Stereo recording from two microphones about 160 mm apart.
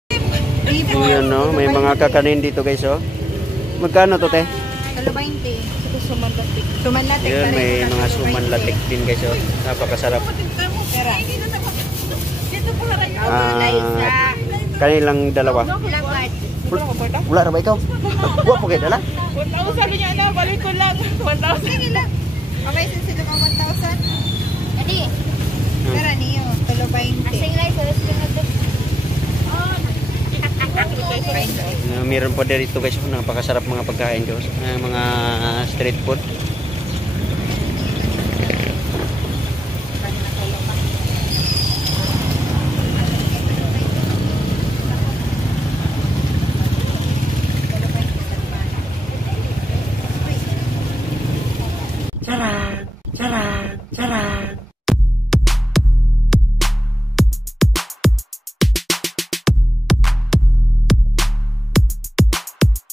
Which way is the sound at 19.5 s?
45° right (ahead or behind).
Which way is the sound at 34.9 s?
Centre (ahead or behind).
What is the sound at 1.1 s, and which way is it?
Speech, centre (ahead or behind).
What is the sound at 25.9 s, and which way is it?
Vehicle, 50° left (ahead or behind).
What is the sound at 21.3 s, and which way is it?
Vehicle, 35° right (ahead or behind).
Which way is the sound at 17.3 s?
20° right (ahead or behind).